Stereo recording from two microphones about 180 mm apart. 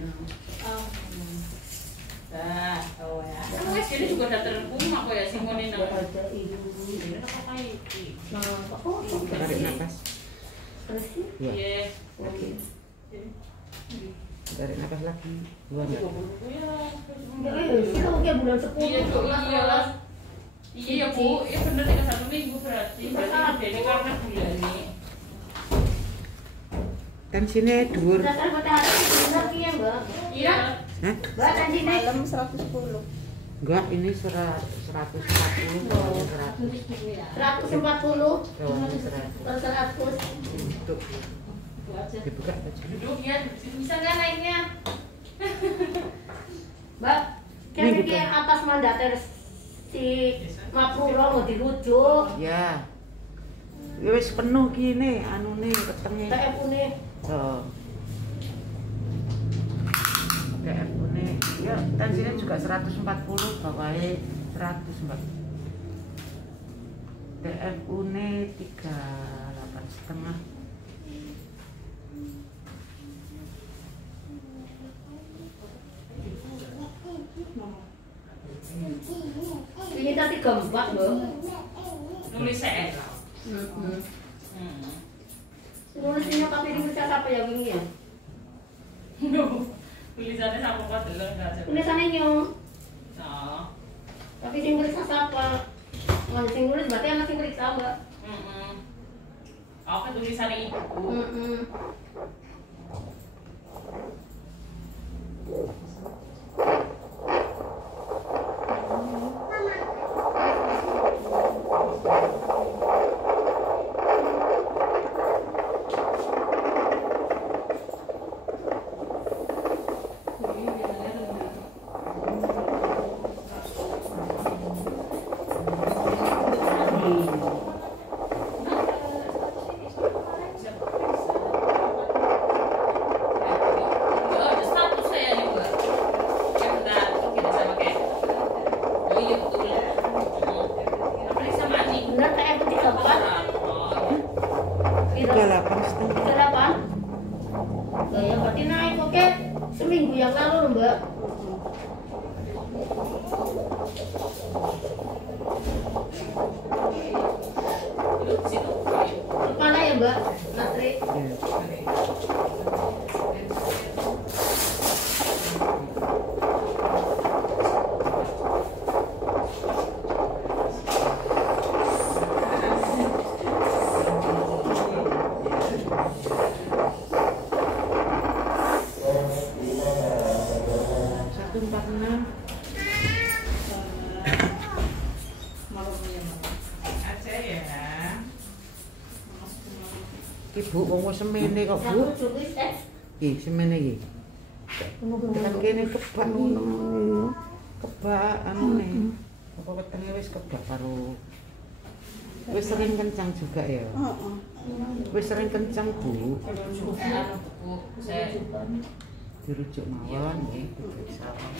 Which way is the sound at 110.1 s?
15° right (ahead or behind).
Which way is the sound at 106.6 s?
15° right (ahead or behind).